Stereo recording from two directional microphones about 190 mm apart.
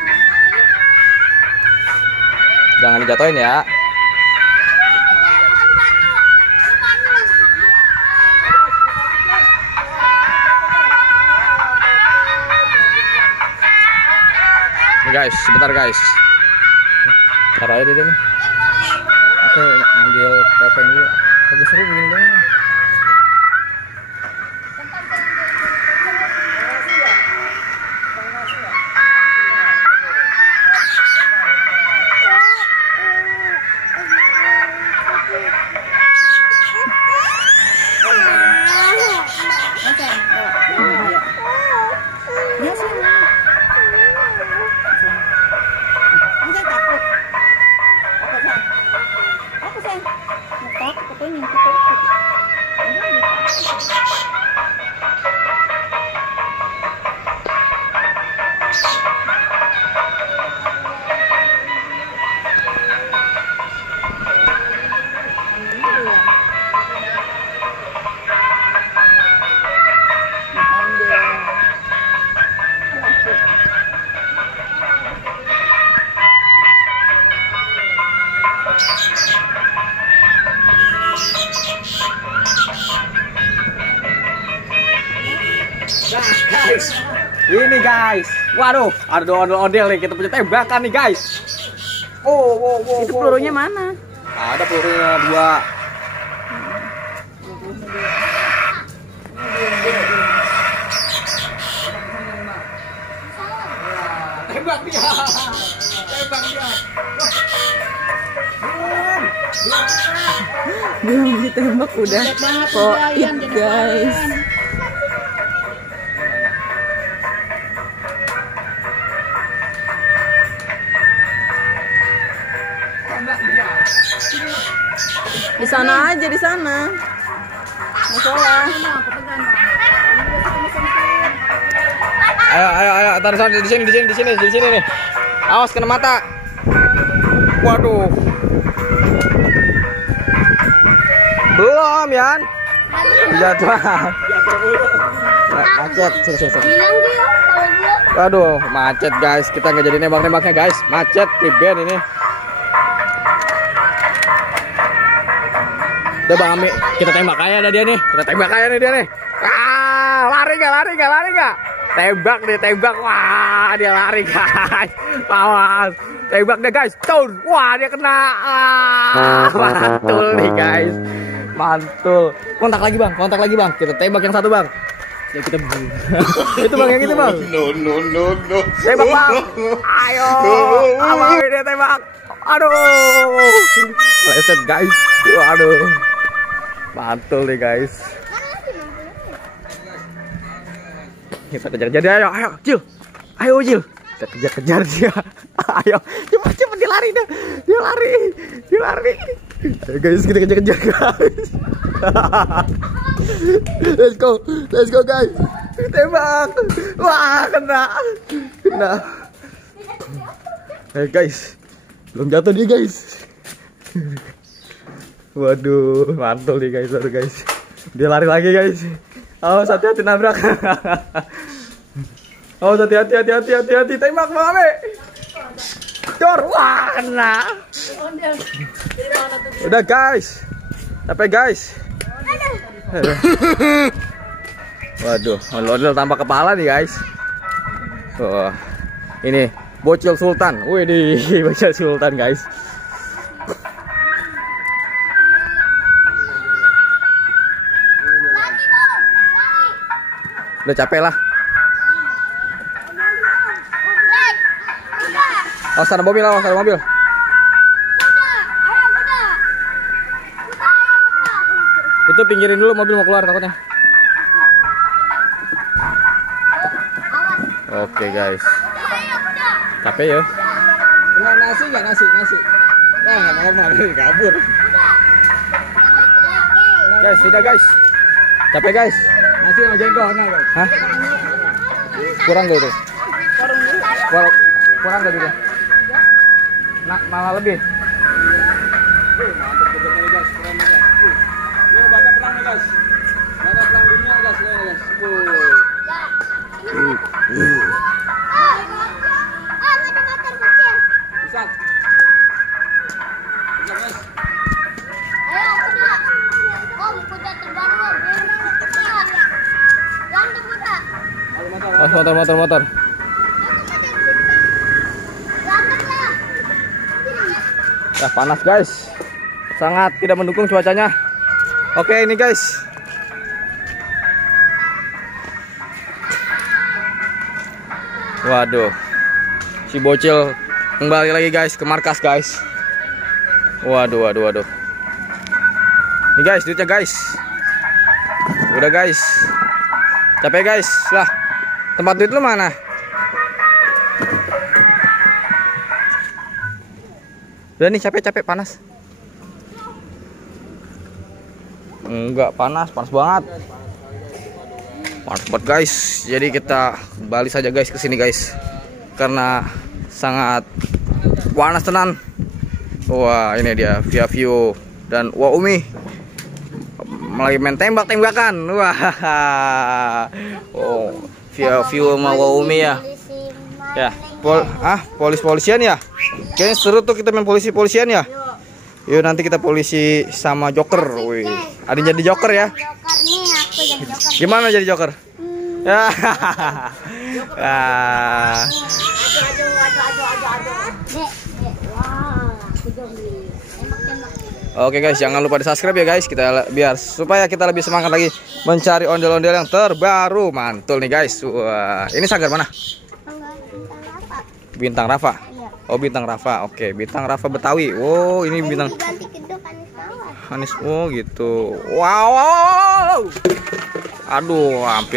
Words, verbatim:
Jangan dijatuhin ya. Guys, sebentar guys. Taruh aja di sini. Oke, ngambil topeng dulu. Lagi seru begini dong. Guys, ini guys, waduh, ada ondel-ondel nih, kita punya tembakan nih guys. Oh, wow, wow, itu pelurunya wow. Mana? Ada pelurunya dua. Tembak dia, tembak dia. Belum ditembak udah koit guys. Di sana aja, di sana. Masalah. Ayo, ayo, ayo, taruh di sini, di sini, di sini, di sini nih. Awas kena mata. Waduh. Belum, Yan. Jatuh. Macet, sini, sini, sini. Waduh, macet guys. Kita nggak jadi nembak-nembaknya guys. Macet, tiben ini. Udah Bang Ami, kita tembak aja ada dia nih. Kita tembak aja nih dia nih. Ah, lari gak, lari gak, lari gak? Tembak deh, tembak. Wah, dia lari guys. Awas. Tembak deh guys. Tuh, wah dia kena. Ah, mantul nih guys. Mantul. Kontak lagi Bang, kontak lagi Bang. Kita tembak yang satu Bang. Ya kita itu Bang, yang itu Bang. No, no, no, no. Tembak Bang. Ayo. Abang dia tembak. Aduh. Leset guys. Waduh. Mantul nih guys. Kita kejar-kejar dia, ayo, ayo, Jil. Ayo Jil. Kita kejar-kejar dia. Ayo, cepat cepat dia lari dah. Dia lari. Dia lari. Ayo guys, kita kejar-kejar guys. Let's go. Let's go guys. Tembak. Wah, kena. Kena. Ayo guys. Belum jatuh nih guys. Waduh, mantul nih guys, baru guys. Dia lari lagi guys. Awas, hati-hati nabrak. Awas, hati-hati, hati-hati, hati-hati. Tembak Mame. Cor, wah, nah. Udah guys. Capek guys. Waduh, ondel-ondel tanpa kepala nih guys. Wah, ini bocil sultan. Wih, di bocil sultan guys. Udah capek lah. Awas ada mobil, awas ada mobil. Itu pinggirin dulu, mobil mau keluar takutnya. Oke guys. Capek ya. Mau nasi nggak nasi nasi? Wah nggak normal, kabur. Guys, sudah guys. Capek guys. Nasi sama jengkol enggak guys? Hah? Kurang gak itu? Kurang, kurang gak juga? Nah, malah lebih. Mantap tugasnya guys, keren guys. Ini bata perang nih guys. Bata perang dunia guys, keren guys. Bisa. Bisa guys. Ayo kuda. Om kuda terbaru berenang. Jangan kuda. Oh, motor motor motor. Ya, panas guys. Sangat tidak mendukung cuacanya. Oke, ini guys. Waduh. Si bocil kembali lagi guys ke markas guys. Waduh, waduh, waduh. Ini guys, duitnya guys. Udah guys. Capek guys. Lah, tempat duit lu mana? Udah nih, capek-capek, panas. Enggak panas, panas banget. Panas banget guys. Jadi kita kembali saja guys ke sini guys. Karena sangat panas tenan. Wah, ini dia Via View dan Wah Umi lagi main tembak-tembakan. Wah. Oh, Via View sama Wah Umi ya. Ya, pol ah, polis-polisian ya. Kayaknya seru tuh kita main polisi-polisian ya. Yuk nanti kita polisi sama Joker. Wih, ada jadi Joker ya. Gimana jadi Joker? Ya. Oke guys, jangan lupa di subscribe ya guys. Kita biar supaya kita lebih semangat lagi mencari ondel-ondel yang terbaru. Mantul nih guys. Wah, ini Sagar mana? Bintang Rafa. Oh, Bintang Rafa. Oke, Bintang Rafa Betawi. Oh, ini bintang Anis. Oh, gitu. Wow, wow, wow. Aduh, hampir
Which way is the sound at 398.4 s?
15° left (ahead or behind).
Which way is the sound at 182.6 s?
Centre (ahead or behind).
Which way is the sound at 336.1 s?
10° left (ahead or behind).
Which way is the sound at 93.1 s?
5° left (ahead or behind).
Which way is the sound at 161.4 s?
15° left (ahead or behind).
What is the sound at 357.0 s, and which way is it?
Speech, 20° left (ahead or behind).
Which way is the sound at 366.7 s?
Centre (ahead or behind).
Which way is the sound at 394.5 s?
Centre (ahead or behind).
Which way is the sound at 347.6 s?
10° left (ahead or behind).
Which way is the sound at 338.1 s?
15° right (ahead or behind).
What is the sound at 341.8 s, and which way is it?
Speech, 15° left (ahead or behind).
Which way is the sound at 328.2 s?
15° left (ahead or behind).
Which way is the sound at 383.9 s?
5° left (ahead or behind).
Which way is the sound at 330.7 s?
5° left (ahead or behind).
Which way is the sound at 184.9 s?
Centre (ahead or behind).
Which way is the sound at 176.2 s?
Centre (ahead or behind).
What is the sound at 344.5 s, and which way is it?
Music, 40° left (ahead or behind).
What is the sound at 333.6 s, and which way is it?
Speech, 5° left (ahead or behind).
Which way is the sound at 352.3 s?
25° right (ahead or behind).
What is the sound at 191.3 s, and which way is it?
Speech, 20° left (ahead or behind).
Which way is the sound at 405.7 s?
5° left (ahead or behind).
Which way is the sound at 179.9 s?
15° left (ahead or behind).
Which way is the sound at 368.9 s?
10° left (ahead or behind).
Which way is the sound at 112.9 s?
30° right (ahead or behind).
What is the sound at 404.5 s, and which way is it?
Speech, 15° left (ahead or behind).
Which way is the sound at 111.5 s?
15° right (ahead or behind).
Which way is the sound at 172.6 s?
25° left (ahead or behind).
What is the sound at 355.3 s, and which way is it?
Speech, 10° left (ahead or behind).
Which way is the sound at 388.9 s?
50° left (ahead or behind).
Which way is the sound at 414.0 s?
5° left (ahead or behind).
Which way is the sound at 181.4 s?
10° left (ahead or behind).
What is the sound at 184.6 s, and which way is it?
Speech, 20° left (ahead or behind).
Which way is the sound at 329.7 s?
35° left (ahead or behind).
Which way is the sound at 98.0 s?
5° left (ahead or behind).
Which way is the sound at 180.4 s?
Centre (ahead or behind).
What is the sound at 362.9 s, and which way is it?
Speech, centre (ahead or behind).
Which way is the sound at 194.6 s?
15° right (ahead or behind).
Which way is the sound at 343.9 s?
30° left (ahead or behind).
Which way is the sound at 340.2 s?
10° left (ahead or behind).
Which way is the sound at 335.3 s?
10° right (ahead or behind).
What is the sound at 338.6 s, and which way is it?
Speech, 10° left (ahead or behind).